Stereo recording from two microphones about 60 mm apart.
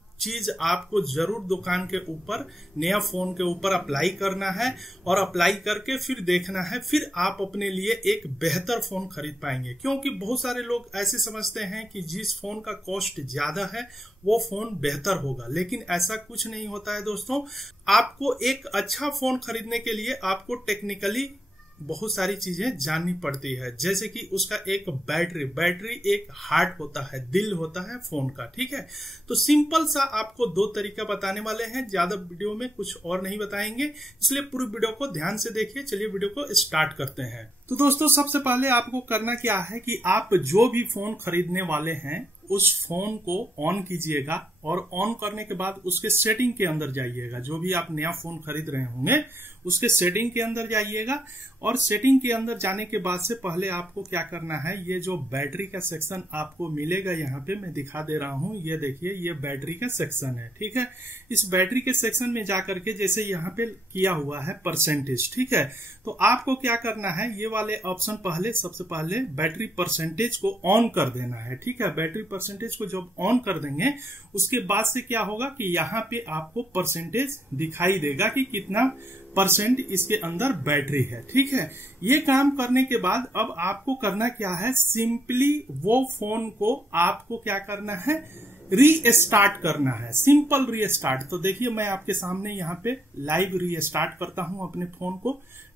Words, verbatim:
चीज आपको जरूर दुकान के ऊपर नया फोन के ऊपर अप्लाई करना है और अप्लाई करके फिर देखना है, फिर आप अपने लिए एक बेहतर फोन खरीद पाएंगे। क्योंकि बहुत सारे लोग ऐसे समझते हैं कि जिस फोन का कॉस्ट ज्यादा है वो फोन बेहतर होगा, लेकिन ऐसा कुछ नहीं होता है दोस्तों। आपको एक अच्छा फोन खरीदने के लिए आपको टेक्निकली बहुत सारी चीजें जाननी पड़ती है, जैसे कि उसका एक बैटरी बैटरी एक हार्ट होता है, दिल होता है फोन का, ठीक है। तो सिंपल सा आपको दो तरीका बताने वाले हैं, ज्यादा वीडियो में कुछ और नहीं बताएंगे, इसलिए पूरी वीडियो को ध्यान से देखिए। चलिए वीडियो को स्टार्ट करते हैं। तो दोस्तों सबसे पहले आपको करना क्या है कि आप जो भी फोन खरीदने वाले हैं उस फोन को ऑन कीजिएगा और ऑन करने के बाद उसके सेटिंग के अंदर जाइएगा। जो भी आप नया फोन खरीद रहे होंगे उसके सेटिंग के अंदर जाइएगा और सेटिंग के अंदर जाने के बाद से पहले आपको क्या करना है, ये जो बैटरी का सेक्शन आपको मिलेगा यहाँ पे मैं दिखा दे रहा हूँ, ये देखिए ये बैटरी का सेक्शन है, ठीक है। इस बैटरी के सेक्शन में जाकर के जैसे यहाँ पे किया हुआ है परसेंटेज, ठीक है, तो आपको क्या करना है, ये वाले ऑप्शन पहले सबसे पहले बैटरी परसेंटेज को ऑन कर देना है, ठीक है। बैटरी परसेंटेज को जब ऑन कर देंगे उसके बाद से क्या होगा कि यहाँ पे आपको परसेंटेज दिखाई देगा कि कितना परसेंट इसके अंदर बैटरी है, ठीक है। ये काम करने के बाद अब आपको करना क्या है, सिंपली वो फोन को आपको क्या करना है, रीस्टार्ट करना है, सिंपल रीस्टार्ट। तो देखिए मैं आपके सामने यहाँ पे लाइव रीस्टार्ट करता हूँ अपने फोन को,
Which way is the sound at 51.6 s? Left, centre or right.
Right.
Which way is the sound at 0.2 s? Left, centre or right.
Centre.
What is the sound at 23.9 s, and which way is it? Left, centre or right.
Speech, centre.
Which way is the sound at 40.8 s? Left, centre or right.
Right.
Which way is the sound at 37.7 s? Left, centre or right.
Right.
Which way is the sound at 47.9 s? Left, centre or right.
Right.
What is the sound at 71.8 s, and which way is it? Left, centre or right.
Speech, right.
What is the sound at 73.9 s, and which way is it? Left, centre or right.
Speech, right.